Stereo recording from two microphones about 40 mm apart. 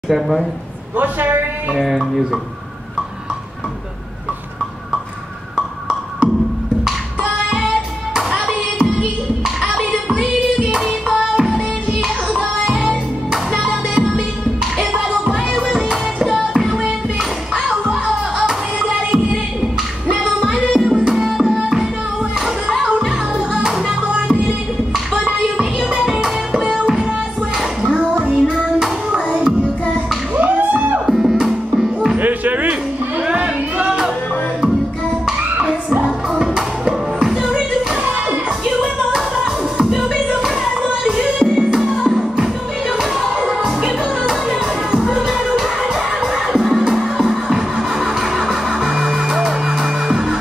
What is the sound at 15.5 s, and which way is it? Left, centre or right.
Music, centre.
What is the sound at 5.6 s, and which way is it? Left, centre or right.
Music, centre.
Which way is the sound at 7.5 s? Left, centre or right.
Centre.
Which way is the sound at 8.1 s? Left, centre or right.
Centre.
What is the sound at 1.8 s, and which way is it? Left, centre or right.
Speech, centre.